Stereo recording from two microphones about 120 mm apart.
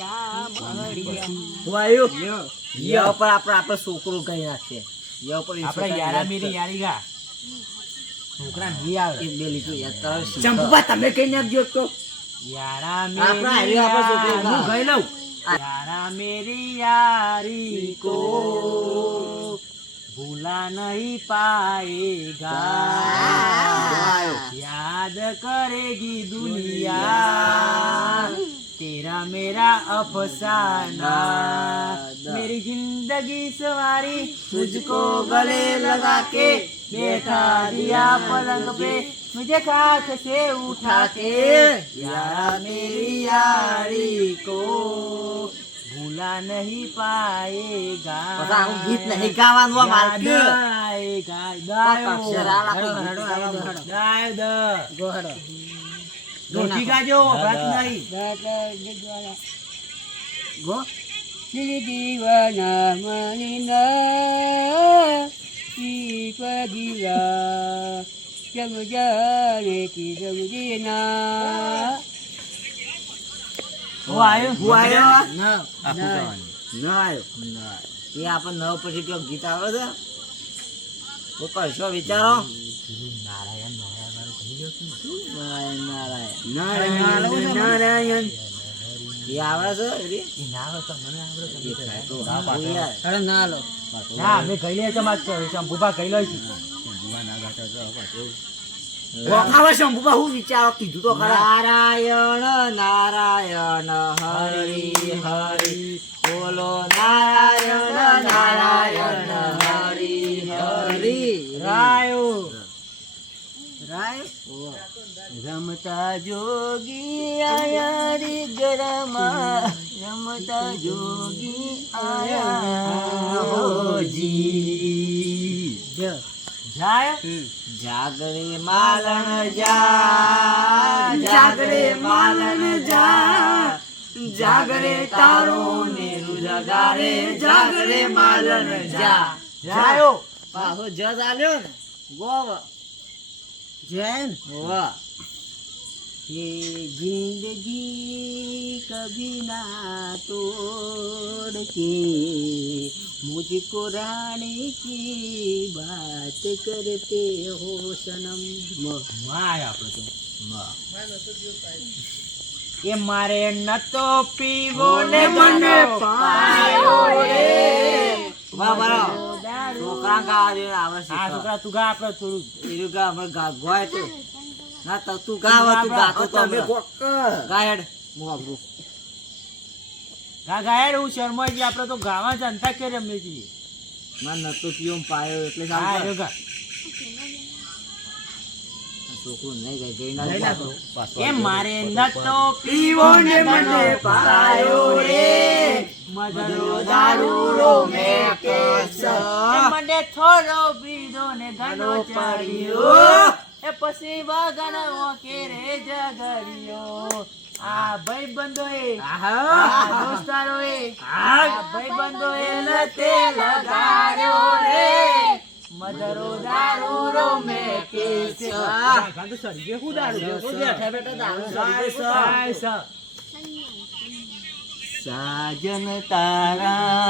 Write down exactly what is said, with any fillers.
વાયુ યો પર આપણે આપણે છોકરું કઈ નાખીએ યો પર આપણે યારા મેરી યારી ગા છોકરા ની આવે એક બે લીટર યાદ કરાવ ચંપા તમે કઈ નાખજો તો યારા મેરી આપણે આપણે છોકરું હું ગઈ લઉં યારા મેરી यारी को भूला नहीं पाएगा याद करेगी दुनिया तेरा मेरा अफसाना मेरी जिंदगी सवारी मुझको गले लगा के बैठा दिया पलंग पे मुझे खाक से उठा के यारा मेरी यारी को भूला नहीं पाएगा पता हूँ गीत नहीं गाવાનું आएगा गायो गाय द गोहड़ो रोटी का जो बात नहीं गो नी दीवाना मनीना की पगीला जग जाने की समझना वो आयो वो आयो ना ना ना आयो ना ये अपन नव પછી તો ગીત આવે છે ઓ કશો વિચારો નારાયણ નારાયણ કહી દો નારાયણ નારાયણ નારાયણ ये આવે છે એ ના આવે તો મને આવડે તો હા પાછો અરે ના લો ના મે કહી લે તમાર શંભુબા કહી લો છે શંભુબા ના ગાતા તો પાછો વખાવા શંભુબા હું વિચારો કીધું તો ખરા નારાયણ નારાયણ હરિ હરિ બોલો નારાયણ નારાયણ હરિ હરિ રાયો રાયો રમતા જોગી આયા રે ગરમા રમતા જોગી આયા હોજી જાય જાગરે માલણ જા જાગરે માલણ જા જાગરે તારો નેરુ જગારે જાગરે માલણ જા જાયો પાછો જ આલ્યો ને ગોવ जैन वाह ये जिंदगी कभी ना तोड़ के मुझको रानी की बात करते हो सनम माया आपने ये मारे न तो पीवो ने मने पायो रे वाह बरो છોકરા ગા દે આવશે આ છોકરા તું ગા આપણે થોડું ઈરુ ગા અમે ગા ગોય તો ના તો તું ગાવ તું ગાતો તો અમે ગાયડ મોબરો ગા ગાયડ હું શર્માજી આપણે તો ગાવા જનતા કે રમે છીએ ના ન તો પીઓમ પાયો એટલે સારું ગા છોકરું નહીં ગઈ ગઈ ના તો એ મારે ન તો પીવો ને મને પાયો રે મદરો દારૂડો મે કેસ મને થોડો પીધો ને ઘણો ચડ્યો એ પછી વાગણો કે રે જગરિયો આ ભાઈ બંધો એ આ દોસ્તારો એ આ ભાઈ બંધો એ લતે લગાડ્યો રે મદરો દારૂડો મે કેસ આ તો સરી હું દારૂ તો બેઠા બેઠા દારૂ સાય સાય સાજન તારા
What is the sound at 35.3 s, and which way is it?
Music, 35° left (ahead or behind).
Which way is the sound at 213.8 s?
Centre (ahead or behind).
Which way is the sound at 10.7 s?
65° left (ahead or behind).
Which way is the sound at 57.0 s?
65° right (ahead or behind).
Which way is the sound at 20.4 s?
30° left (ahead or behind).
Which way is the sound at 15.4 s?
35° left (ahead or behind).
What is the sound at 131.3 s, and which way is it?
Cricket, 60° left (ahead or behind).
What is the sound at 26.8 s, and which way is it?
A capella, 35° left (ahead or behind).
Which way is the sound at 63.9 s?
75° left (ahead or behind).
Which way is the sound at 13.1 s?
60° left (ahead or behind).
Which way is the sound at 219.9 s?
70° right (ahead or behind).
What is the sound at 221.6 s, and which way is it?
Speech, 40° right (ahead or behind).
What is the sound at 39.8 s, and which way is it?
Music, 35° left (ahead or behind).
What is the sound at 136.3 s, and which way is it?
A capella, 45° left (ahead or behind).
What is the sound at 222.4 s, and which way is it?
Speech, 60° right (ahead or behind).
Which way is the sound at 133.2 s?
55° left (ahead or behind).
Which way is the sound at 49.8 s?
45° left (ahead or behind).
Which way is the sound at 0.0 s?
30° left (ahead or behind).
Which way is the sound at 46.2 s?
25° left (ahead or behind).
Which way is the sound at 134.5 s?
45° left (ahead or behind).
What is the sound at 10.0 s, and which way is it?
Speech, 45° left (ahead or behind).